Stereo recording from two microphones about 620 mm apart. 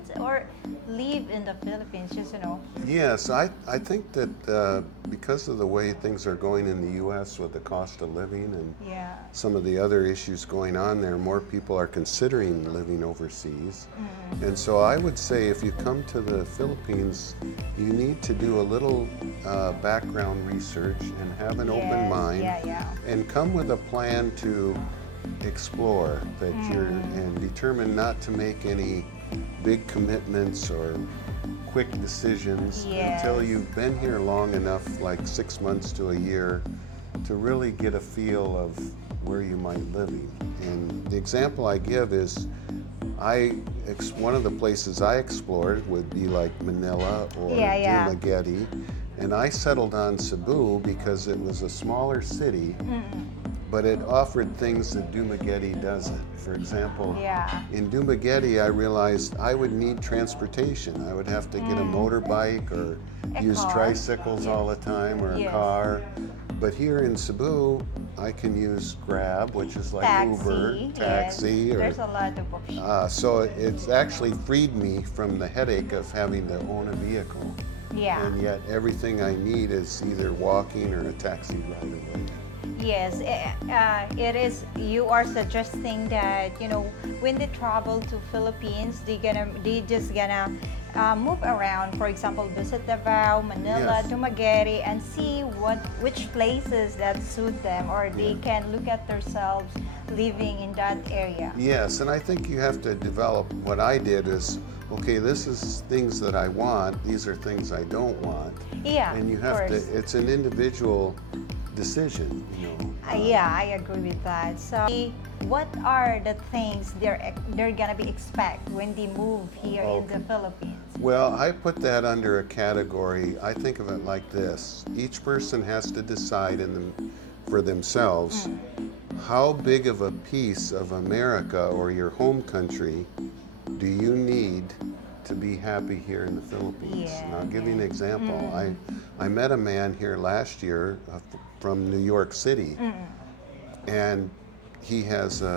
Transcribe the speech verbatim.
or live in the Philippines, just, you know? Yes, I, I think that uh, because of the way things are going in the U S with the cost of living and yeah. some of the other issues going on there, more people are considering living overseas. Mm-hmm. And so I would say if you come to the Philippines, you need to do a little uh, background research and have an yes. open mind yeah, yeah. and come with a plan to explore that mm. you're and determine not to make any big commitments or quick decisions yes. until you've been here long enough, like six months to a year, to really get a feel of where you might live. And the example I give is I one of the places I explored would be like Manila or yeah, yeah. Dumaguete, and I settled on Cebu because it was a smaller city. Mm-mm. But it offered things that Dumaguete doesn't. For example, yeah. in Dumaguete, I realized I would need transportation. I would have to get mm. a motorbike or a use car. tricycles yes. all the time or yes. a car. But here in Cebu, I can use Grab, which is like taxi, Uber, taxi. Yes. Or, There's a lot of options. Uh, so it's actually freed me from the headache of having to own a vehicle. Yeah. And yet everything I need is either walking or a taxi right away. Yes, uh, it is. You are suggesting that, you know, when they travel to Philippines, they gonna they just gonna uh, move around. For example, visit Davao, Manila, yes. Dumaguete, and see what which places that suit them, or they yeah. can look at themselves living in that area. Yes, and I think you have to develop. What I did is, okay, this is things that I want. These are things I don't want. Yeah, and you have to. It's an individual decision, you know. Uh, yeah, I agree with that. So, what are the things they're they're gonna be expect when they move here okay. in the Philippines? Well, I put that under a category. I think of it like this: each person has to decide in them for themselves mm. how big of a piece of America or your home country do you need to be happy here in the Philippines. Yeah, and I'll give yeah. you an example. Mm. I I met a man here last year uh, from New York City, mm. and he has a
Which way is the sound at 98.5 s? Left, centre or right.
Left.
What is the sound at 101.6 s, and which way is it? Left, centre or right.
Speech, right.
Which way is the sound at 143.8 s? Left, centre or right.
Right.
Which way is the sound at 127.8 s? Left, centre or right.
Right.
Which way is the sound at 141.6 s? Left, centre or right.
Right.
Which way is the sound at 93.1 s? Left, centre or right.
Left.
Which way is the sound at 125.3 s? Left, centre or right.
Right.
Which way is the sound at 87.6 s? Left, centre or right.
Left.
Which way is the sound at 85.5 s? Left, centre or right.
Left.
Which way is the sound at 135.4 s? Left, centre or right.
Right.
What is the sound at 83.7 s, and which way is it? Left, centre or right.
A woman's voice, left.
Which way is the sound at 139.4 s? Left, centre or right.
Right.